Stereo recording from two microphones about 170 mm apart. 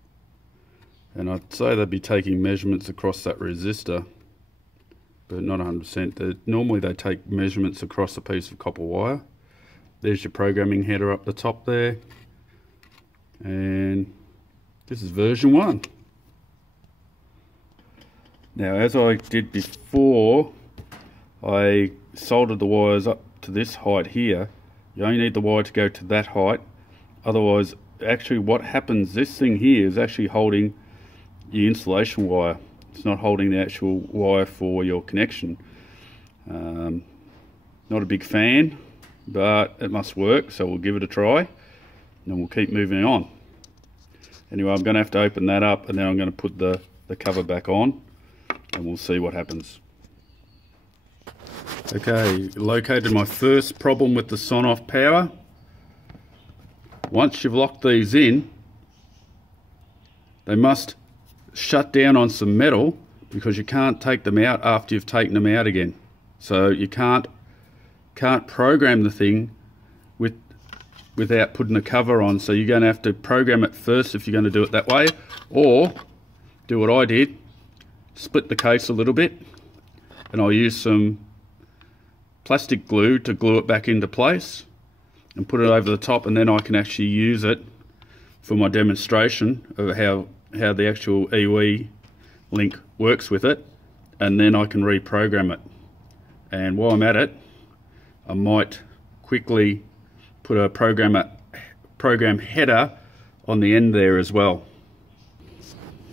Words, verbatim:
And I'd say they'd be taking measurements across that resistor, but not one hundred percent. Normally they take measurements across a piece of copper wire. There's your programming header up the top there. And this is version one. Now, as I did before, I soldered the wires up to this height here. You only need the wire to go to that height. Otherwise, actually what happens, this thing here is actually holding the insulation wire. It's not holding the actual wire for your connection. Um, not a big fan, but it must work, so we'll give it a try and we'll keep moving on. Anyway, I'm going to have to open that up and then I'm going to put the, the cover back on and we'll see what happens. Okay, located my first problem with the Sonoff power. Once you've locked these in, they must shut down on some metal because you can't take them out after you've taken them out again. So you can't can't program the thing with without putting a cover on. So you're going to have to program it first if you're going to do it that way, or do what I did, split the case a little bit, and I'll use some plastic glue to glue it back into place and put it over the top, and then I can actually use it for my demonstration of how how the actual E U E link works with it, and then I can reprogram it. And while I'm at it, I might quickly put a programmer program header on the end there as well.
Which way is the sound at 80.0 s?
20° left (ahead or behind).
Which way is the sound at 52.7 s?
5° left (ahead or behind).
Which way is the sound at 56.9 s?
5° left (ahead or behind).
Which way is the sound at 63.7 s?
5° left (ahead or behind).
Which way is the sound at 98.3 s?
10° left (ahead or behind).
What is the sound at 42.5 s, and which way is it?
Speech, 5° left (ahead or behind).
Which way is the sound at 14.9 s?
10° right (ahead or behind).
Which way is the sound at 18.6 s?
10° left (ahead or behind).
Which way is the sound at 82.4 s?
5° left (ahead or behind).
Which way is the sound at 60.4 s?
5° left (ahead or behind).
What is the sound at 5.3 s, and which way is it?
Speech, centre (ahead or behind).